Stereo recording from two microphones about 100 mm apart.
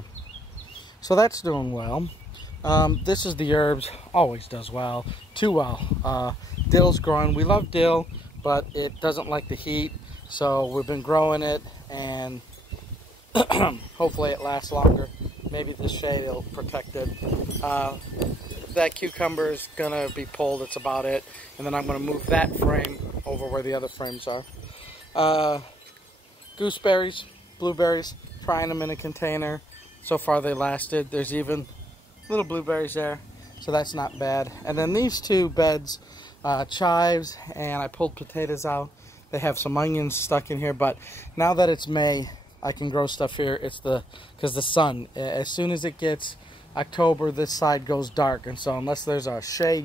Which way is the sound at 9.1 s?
60° left (ahead or behind).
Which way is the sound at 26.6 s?
55° left (ahead or behind).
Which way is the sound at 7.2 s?
65° left (ahead or behind).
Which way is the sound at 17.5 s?
20° left (ahead or behind).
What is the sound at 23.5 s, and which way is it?
Speech, 40° left (ahead or behind).